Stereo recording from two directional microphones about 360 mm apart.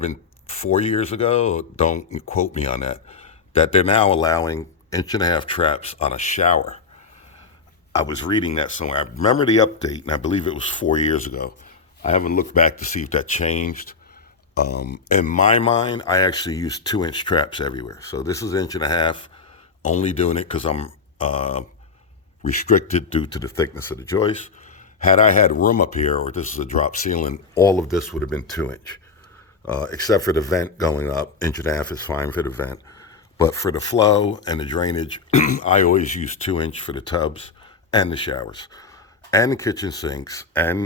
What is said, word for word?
been four years ago, don't quote me on that, that they're now allowing inch and a half traps on a shower. I was reading that somewhere. I remember the update, and I believe it was four years ago. I haven't looked back to see if that changed. Um, in my mind, I actually use two-inch traps everywhere. So this is inch and a half, only doing it because I'm uh, restricted due to the thickness of the joist. Had I had room up here, or this is a drop ceiling, all of this would have been two-inch. Uh, except for the vent going up, inch and a half is fine for the vent. But for the flow and the drainage, I always use two-inch for the tubs and the showers and the kitchen sinks and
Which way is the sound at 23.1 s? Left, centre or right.
Centre.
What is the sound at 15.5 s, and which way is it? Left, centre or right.
Speech, centre.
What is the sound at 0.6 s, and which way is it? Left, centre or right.
Speech, centre.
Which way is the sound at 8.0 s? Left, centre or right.
Centre.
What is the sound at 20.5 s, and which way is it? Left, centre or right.
Speech, centre.